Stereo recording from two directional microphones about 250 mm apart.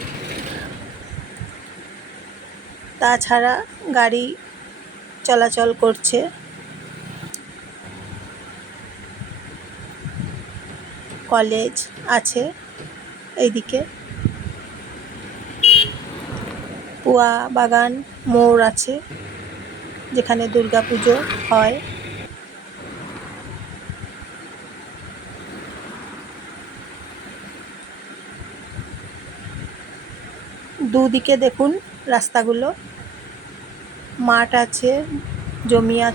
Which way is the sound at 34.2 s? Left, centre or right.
Centre.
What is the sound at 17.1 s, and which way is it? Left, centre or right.
A woman's voice, centre.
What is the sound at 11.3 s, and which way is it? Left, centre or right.
A woman's voice, centre.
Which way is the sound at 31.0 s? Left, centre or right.
Centre.